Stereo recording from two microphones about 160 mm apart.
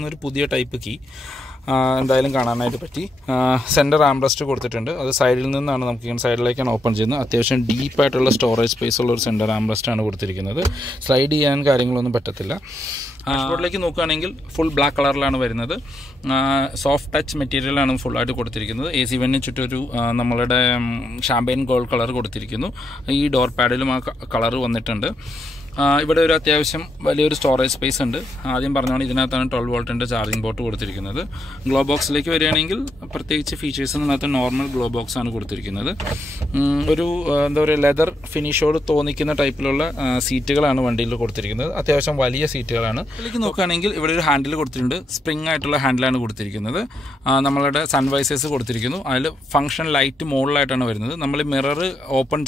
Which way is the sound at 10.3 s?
25° right (ahead or behind).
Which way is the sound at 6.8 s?
30° right (ahead or behind).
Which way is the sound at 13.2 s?
Centre (ahead or behind).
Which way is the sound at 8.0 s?
5° right (ahead or behind).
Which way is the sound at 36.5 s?
10° right (ahead or behind).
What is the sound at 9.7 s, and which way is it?
Speech, 10° right (ahead or behind).